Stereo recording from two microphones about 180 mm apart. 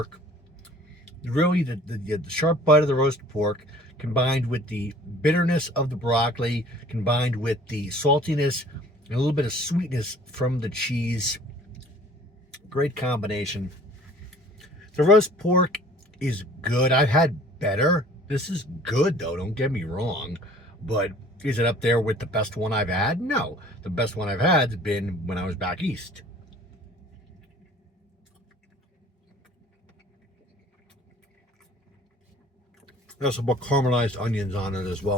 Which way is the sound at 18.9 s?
5° left (ahead or behind).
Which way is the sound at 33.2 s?
5° left (ahead or behind).